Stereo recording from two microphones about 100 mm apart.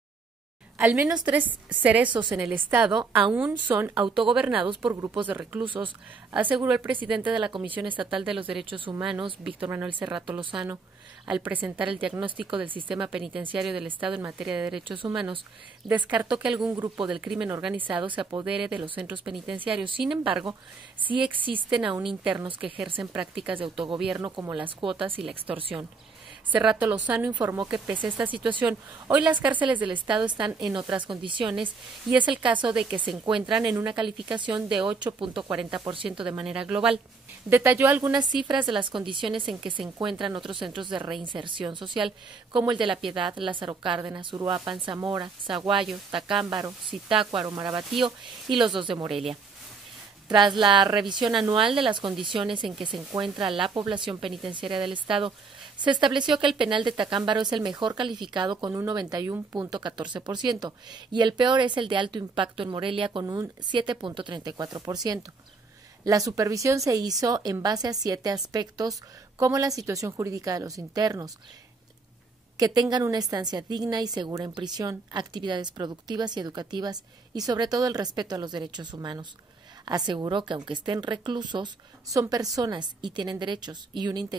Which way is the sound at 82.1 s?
35° right (ahead or behind).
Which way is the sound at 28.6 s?
15° right (ahead or behind).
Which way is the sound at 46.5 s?
40° right (ahead or behind).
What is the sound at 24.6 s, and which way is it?
A woman's voice, 55° right (ahead or behind).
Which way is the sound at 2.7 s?
15° right (ahead or behind).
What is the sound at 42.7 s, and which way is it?
Speech, 55° right (ahead or behind).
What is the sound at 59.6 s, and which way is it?
Speech, 45° right (ahead or behind).